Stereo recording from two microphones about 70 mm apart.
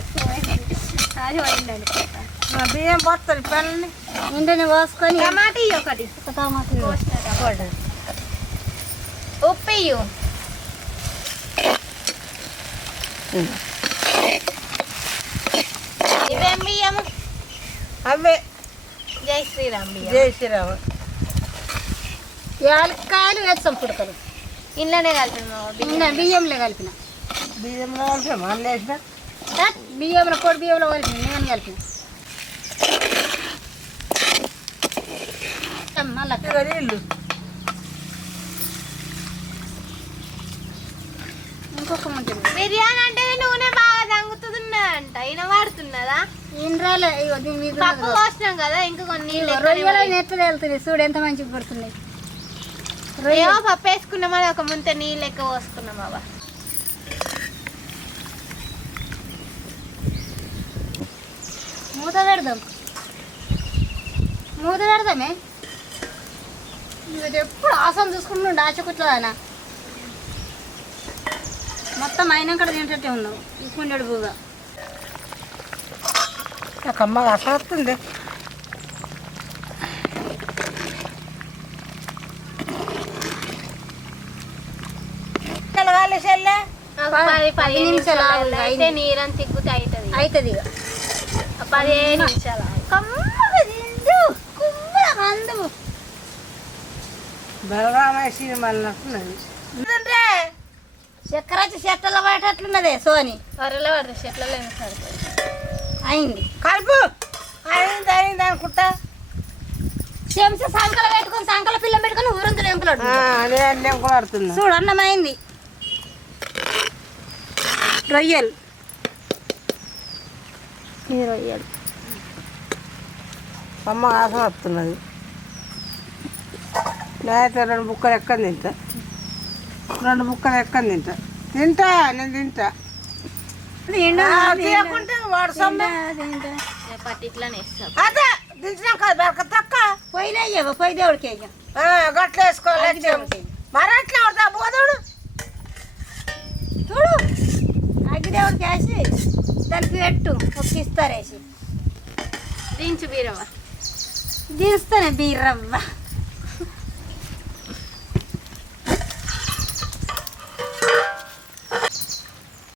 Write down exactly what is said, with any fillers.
బియ్యం పోస్తారు పిల్లల్ని ఇంటిని పోసుకొని టమాటా ఒకటి టమాటా ఉప్పు ఇయ్యు ఇవేం బియ్యము అవే జై శ్రీరామ్ బియ్యం జై శ్రీరామ్ యాలక్కాయలు వేస్తాం పుడకలు ఇంట్లోనే కలిపిన బియ్యంలో కలిపిన బియ్యంలో కలిపిన మళ్ళీ వేసిన బియ్యంలో పొడి బియ్యంలో కలిపిన నేను కలిపిన మళ్ళీ నీళ్ళు ఇంకొక ముందు బిర్యానీ అంటే నూనె బాగా తంగుతుందంట ఈయన వాడుతున్నదా ఇంద్రాలే పప్పు పోసినాం కదా ఇంకా కొన్ని రొయ్యలు నెత్తలు వెళ్తున్నాయి చూడు ఎంత మంచిగా పడుతున్నాయి రొయ్యో పప్పు వేసుకున్నామా ఒక ముంత నీళ్ళు ఎక్కువ పోసుకున్నాం అవ్వ మూత పెడదాం మూత పెడదామే ఇది ఎప్పుడు ఆసం చూసుకుంటుండే ఆచకుట్లనా మొత్తం అయినాక తింటే ఉన్నావు ఇప్పుండేడు బూగా కమ్మగా అసలు వస్తుంది పది నిమిషాలు అయితే నీరని తిగ్గుతే అవుతుంది అవుతుంది ఇక పదిహేను నిమిషాలు అందము బలరామేసి మళ్ళీ చక్కెర వచ్చి చెట్ల పడేటట్లున్నదే సోని వరలో పడదు చెట్లలో అయింది కలుపు అయింది అయింది అనుకుంటా చెంచా సంకల పెట్టుకొని సంకల పిల్ల పెట్టుకొని ఊరంతా లెంకులాడుతుంది చూడు అన్నం అయింది రొయ్యలు ఈ రొయ్యలు అమ్మ ఆశ వస్తున్నది లేకపోతే రెండు బుక్కలు ఎక్కని తింటా రెండు బుక్కలు ఎక్కని తింటా తింటా నేను తింటా అదే దించినాం కదా తక్క పోయినా పోయి దేవుడికి గట్ల వేసుకోవాలి మరి అట్లా అవుతా బోధుడు చూడు అగ్గిదేవుడికి వేసి దానికి పెట్టు ఒక్కిస్తారేసి దించు బీరవ్వ దించుతానే బీరవ్వ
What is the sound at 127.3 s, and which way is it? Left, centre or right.
Speech, left.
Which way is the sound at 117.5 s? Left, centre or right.
Centre.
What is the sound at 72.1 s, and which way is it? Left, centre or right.
A woman's voice, centre.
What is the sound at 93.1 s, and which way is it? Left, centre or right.
Howl, centre.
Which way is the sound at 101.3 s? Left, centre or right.
Centre.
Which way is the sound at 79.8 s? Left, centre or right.
Centre.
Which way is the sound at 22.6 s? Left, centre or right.
Centre.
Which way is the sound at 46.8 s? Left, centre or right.
Centre.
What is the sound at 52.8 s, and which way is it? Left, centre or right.
A woman's voice, centre.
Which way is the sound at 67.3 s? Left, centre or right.
Centre.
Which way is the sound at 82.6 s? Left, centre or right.
Centre.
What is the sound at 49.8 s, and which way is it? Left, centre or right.
Speech, centre.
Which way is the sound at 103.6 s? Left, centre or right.
Centre.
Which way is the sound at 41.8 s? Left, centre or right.
Centre.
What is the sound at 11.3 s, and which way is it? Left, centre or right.
Stir, centre.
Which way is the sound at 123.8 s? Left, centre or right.
Left.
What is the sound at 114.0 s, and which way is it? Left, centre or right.
Speech, centre.